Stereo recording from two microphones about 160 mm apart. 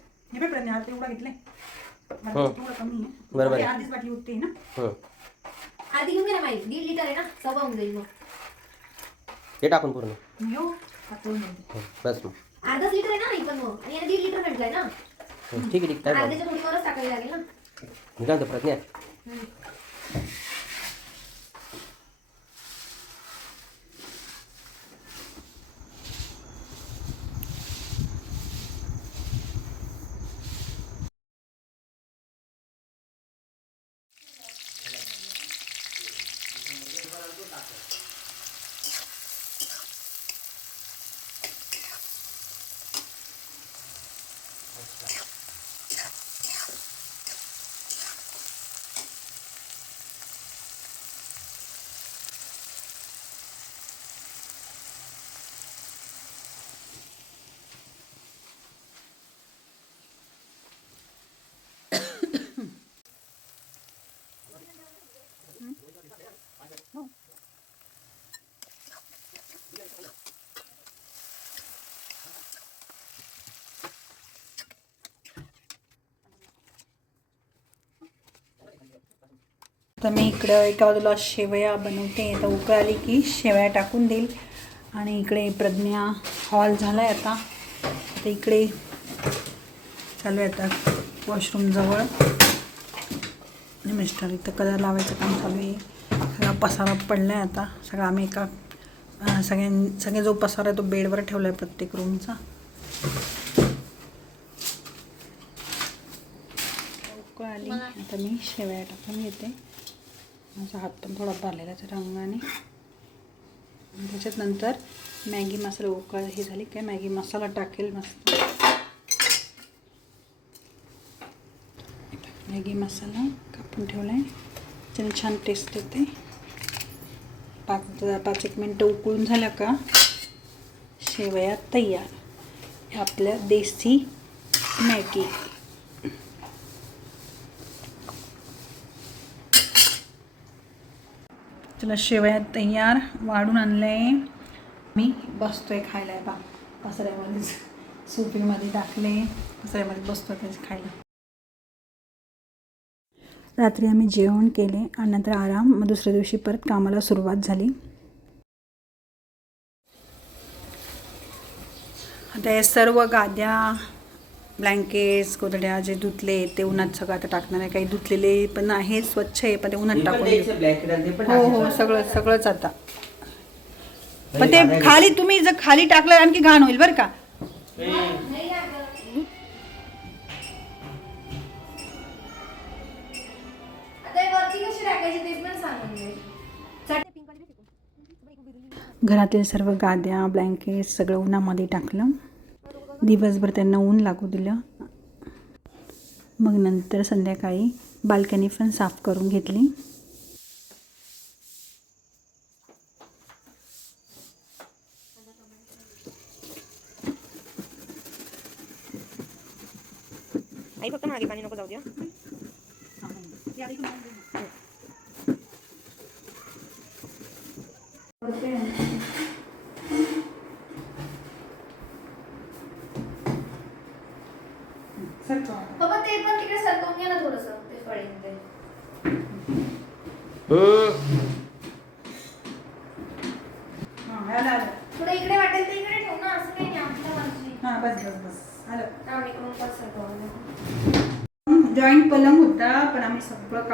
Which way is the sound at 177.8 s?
65° left (ahead or behind).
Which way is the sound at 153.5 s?
15° right (ahead or behind).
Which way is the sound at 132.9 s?
5° left (ahead or behind).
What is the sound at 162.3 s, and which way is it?
Speech, centre (ahead or behind).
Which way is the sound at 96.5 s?
5° left (ahead or behind).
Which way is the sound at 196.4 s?
5° right (ahead or behind).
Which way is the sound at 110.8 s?
Centre (ahead or behind).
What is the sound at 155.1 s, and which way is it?
Speech, 10° right (ahead or behind).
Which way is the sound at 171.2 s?
10° left (ahead or behind).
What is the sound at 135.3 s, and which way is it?
Speech, 20° left (ahead or behind).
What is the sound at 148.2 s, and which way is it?
A woman's voice, 40° right (ahead or behind).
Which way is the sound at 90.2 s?
5° left (ahead or behind).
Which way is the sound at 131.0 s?
5° right (ahead or behind).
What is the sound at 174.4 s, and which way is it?
A woman's voice, 15° left (ahead or behind).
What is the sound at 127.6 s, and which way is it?
A woman's voice, 5° right (ahead or behind).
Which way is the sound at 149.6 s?
5° right (ahead or behind).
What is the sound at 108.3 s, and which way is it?
Speech, centre (ahead or behind).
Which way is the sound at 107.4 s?
Centre (ahead or behind).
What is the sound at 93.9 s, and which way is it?
Speech, 10° left (ahead or behind).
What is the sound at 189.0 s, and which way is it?
Speech, 10° right (ahead or behind).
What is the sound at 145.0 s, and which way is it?
A woman's voice, 5° right (ahead or behind).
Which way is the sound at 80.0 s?
Centre (ahead or behind).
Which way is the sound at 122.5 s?
Centre (ahead or behind).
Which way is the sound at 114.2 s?
Centre (ahead or behind).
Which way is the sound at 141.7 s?
5° left (ahead or behind).